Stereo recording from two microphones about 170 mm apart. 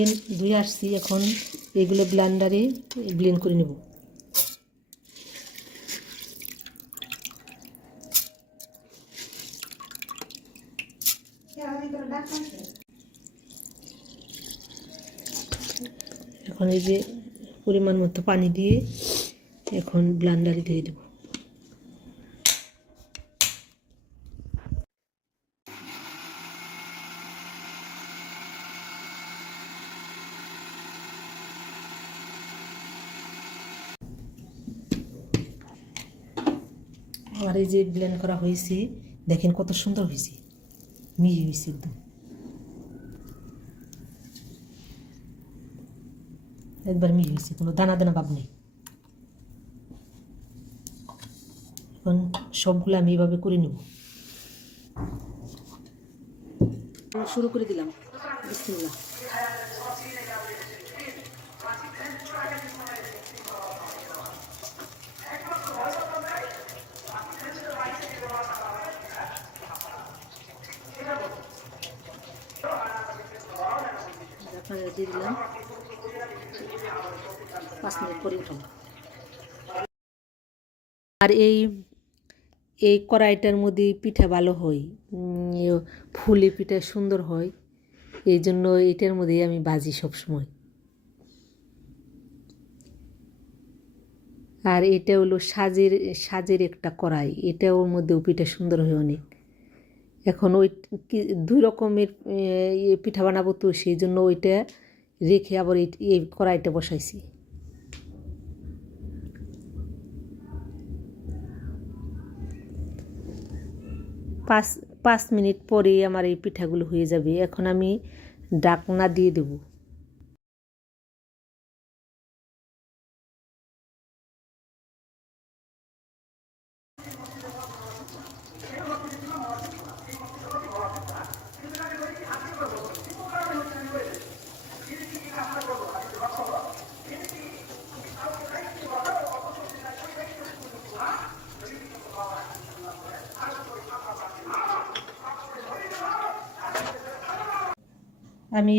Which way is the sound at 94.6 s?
20° left (ahead or behind).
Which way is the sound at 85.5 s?
25° left (ahead or behind).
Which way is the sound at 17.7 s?
55° right (ahead or behind).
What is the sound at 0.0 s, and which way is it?
Speech, 45° right (ahead or behind).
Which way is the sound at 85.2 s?
10° left (ahead or behind).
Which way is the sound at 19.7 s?
50° right (ahead or behind).